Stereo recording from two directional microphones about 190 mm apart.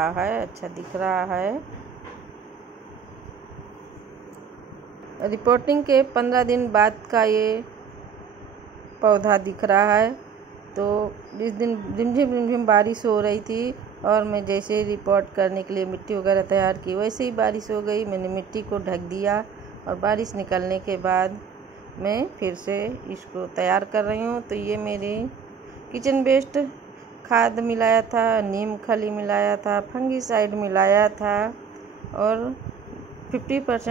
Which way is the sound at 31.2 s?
10° right (ahead or behind).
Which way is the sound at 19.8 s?
15° right (ahead or behind).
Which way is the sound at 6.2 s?
20° right (ahead or behind).